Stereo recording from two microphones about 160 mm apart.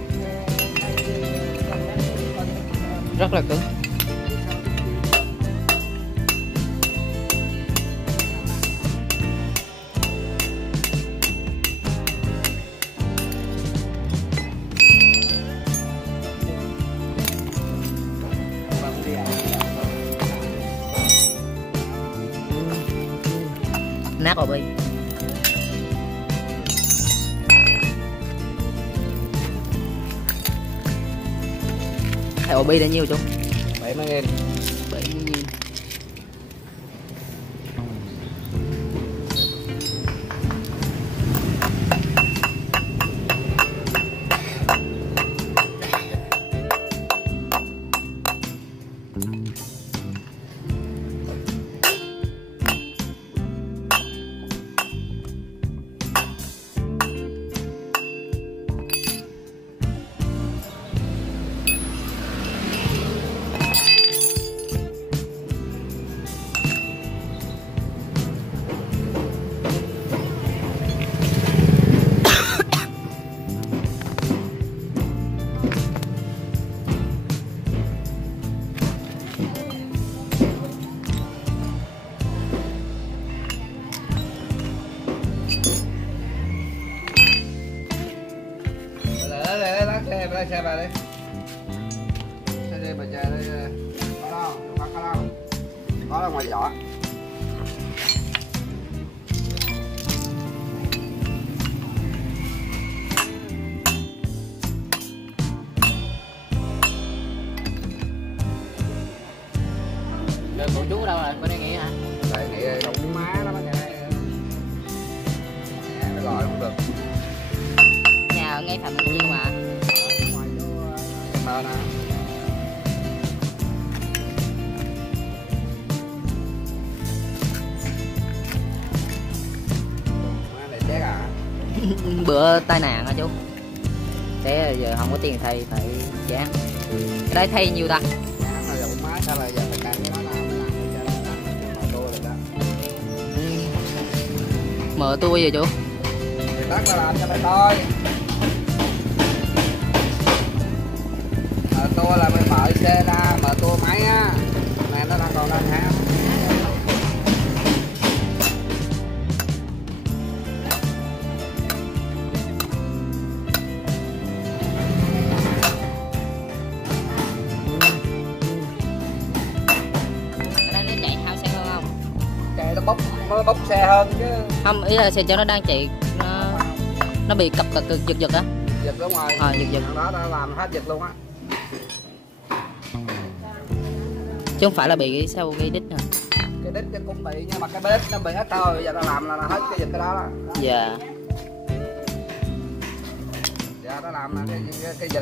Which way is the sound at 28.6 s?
Centre (ahead or behind).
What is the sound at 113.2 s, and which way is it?
Music, 10° left (ahead or behind).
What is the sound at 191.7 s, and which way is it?
Music, centre (ahead or behind).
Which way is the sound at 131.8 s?
Centre (ahead or behind).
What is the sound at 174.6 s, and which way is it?
Speech, 30° left (ahead or behind).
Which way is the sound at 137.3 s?
10° left (ahead or behind).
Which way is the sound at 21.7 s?
Centre (ahead or behind).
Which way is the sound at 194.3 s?
Centre (ahead or behind).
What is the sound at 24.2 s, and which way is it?
Speech, 15° left (ahead or behind).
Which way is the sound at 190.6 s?
35° left (ahead or behind).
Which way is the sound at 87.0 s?
5° left (ahead or behind).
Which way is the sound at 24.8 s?
Centre (ahead or behind).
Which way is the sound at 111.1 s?
25° right (ahead or behind).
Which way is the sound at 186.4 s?
20° left (ahead or behind).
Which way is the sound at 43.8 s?
5° left (ahead or behind).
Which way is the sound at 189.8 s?
15° left (ahead or behind).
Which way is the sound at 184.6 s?
35° left (ahead or behind).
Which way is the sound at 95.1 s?
Centre (ahead or behind).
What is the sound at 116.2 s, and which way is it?
Music, centre (ahead or behind).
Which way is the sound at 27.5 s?
15° left (ahead or behind).